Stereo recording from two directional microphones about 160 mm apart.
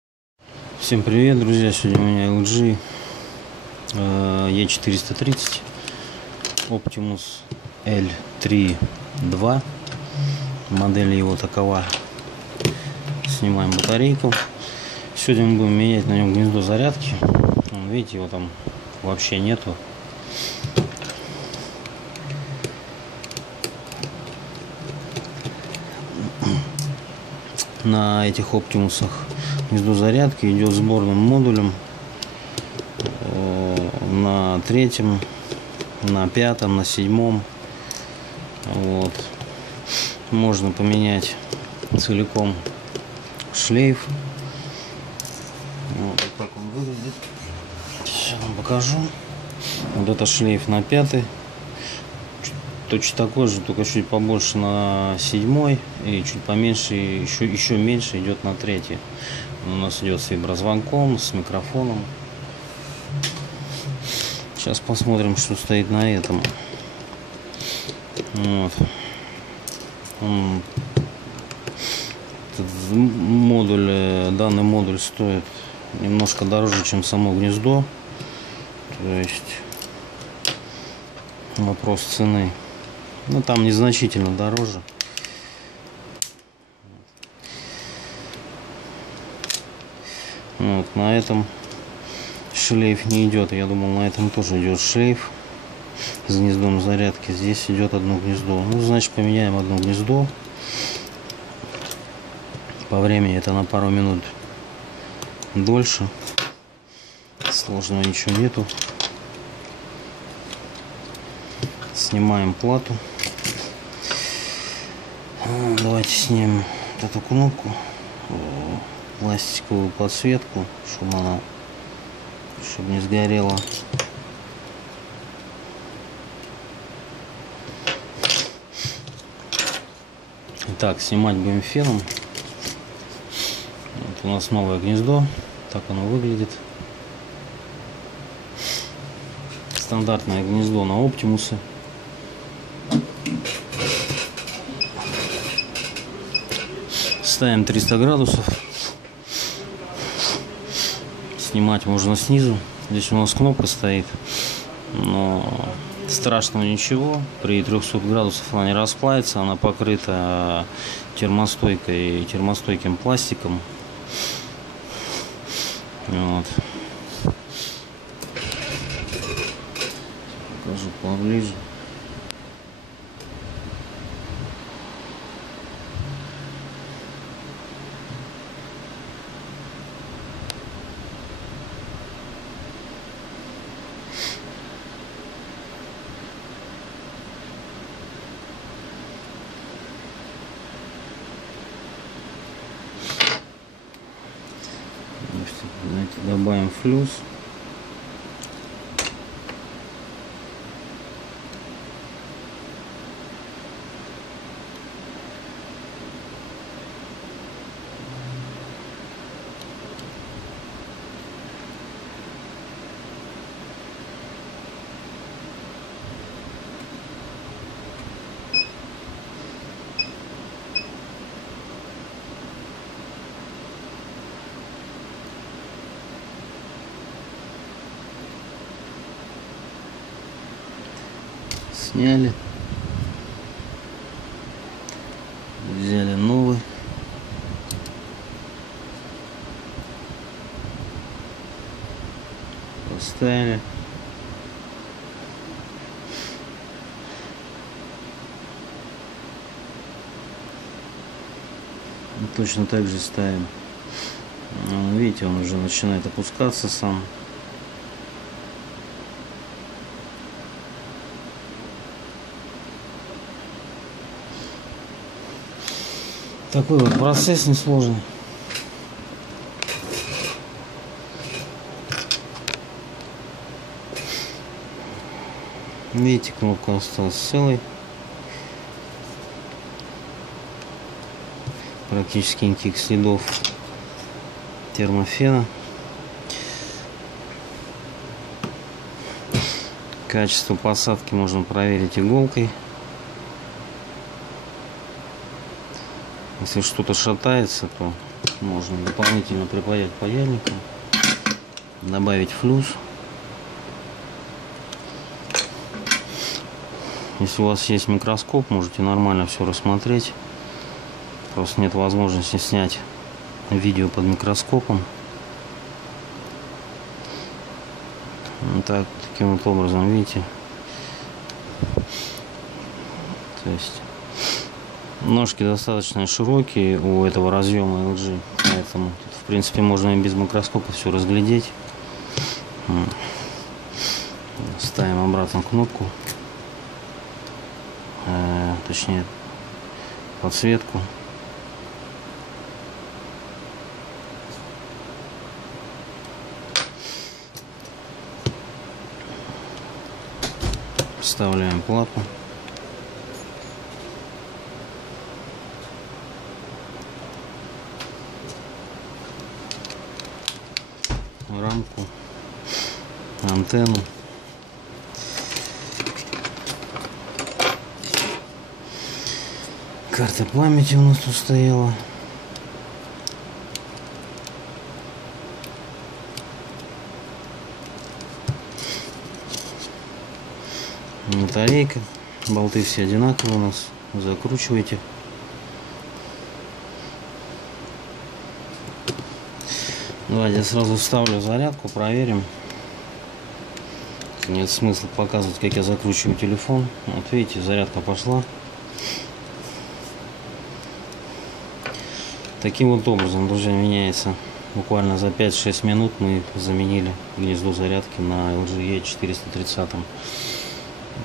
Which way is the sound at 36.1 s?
60° right (ahead or behind).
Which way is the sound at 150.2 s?
55° right (ahead or behind).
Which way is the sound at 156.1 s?
50° right (ahead or behind).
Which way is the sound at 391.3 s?
45° right (ahead or behind).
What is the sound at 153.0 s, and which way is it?
Speech, 50° right (ahead or behind).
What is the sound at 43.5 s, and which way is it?
Speech, 65° right (ahead or behind).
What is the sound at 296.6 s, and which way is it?
Speech, 70° right (ahead or behind).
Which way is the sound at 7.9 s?
45° right (ahead or behind).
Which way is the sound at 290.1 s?
65° right (ahead or behind).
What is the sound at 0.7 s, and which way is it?
Speech, 55° right (ahead or behind).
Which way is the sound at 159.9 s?
55° right (ahead or behind).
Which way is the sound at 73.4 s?
60° right (ahead or behind).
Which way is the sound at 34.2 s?
70° right (ahead or behind).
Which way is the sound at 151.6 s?
60° right (ahead or behind).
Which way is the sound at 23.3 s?
5° left (ahead or behind).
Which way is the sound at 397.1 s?
45° right (ahead or behind).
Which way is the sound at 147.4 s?
55° right (ahead or behind).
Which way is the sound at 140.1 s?
35° right (ahead or behind).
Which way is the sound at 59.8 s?
45° right (ahead or behind).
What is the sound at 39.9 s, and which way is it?
Speech, 60° right (ahead or behind).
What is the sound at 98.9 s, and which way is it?
Speech, 65° right (ahead or behind).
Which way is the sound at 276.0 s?
60° right (ahead or behind).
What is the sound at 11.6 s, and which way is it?
Speech, 60° right (ahead or behind).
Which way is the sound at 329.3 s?
65° right (ahead or behind).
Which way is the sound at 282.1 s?
65° right (ahead or behind).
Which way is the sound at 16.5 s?
45° right (ahead or behind).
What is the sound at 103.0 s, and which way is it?
Speech, 65° right (ahead or behind).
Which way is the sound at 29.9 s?
65° right (ahead or behind).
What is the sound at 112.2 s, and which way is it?
Speech, 65° right (ahead or behind).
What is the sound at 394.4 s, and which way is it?
Speech, 65° right (ahead or behind).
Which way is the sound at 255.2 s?
65° right (ahead or behind).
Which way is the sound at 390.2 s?
60° right (ahead or behind).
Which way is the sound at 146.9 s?
35° right (ahead or behind).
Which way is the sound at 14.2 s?
60° right (ahead or behind).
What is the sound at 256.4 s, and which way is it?
Speech, 60° right (ahead or behind).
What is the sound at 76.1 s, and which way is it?
Speech, 60° right (ahead or behind).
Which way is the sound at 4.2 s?
60° right (ahead or behind).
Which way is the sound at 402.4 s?
55° right (ahead or behind).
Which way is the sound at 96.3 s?
70° right (ahead or behind).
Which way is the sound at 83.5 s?
65° right (ahead or behind).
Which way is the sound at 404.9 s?
50° right (ahead or behind).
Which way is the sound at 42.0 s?
45° right (ahead or behind).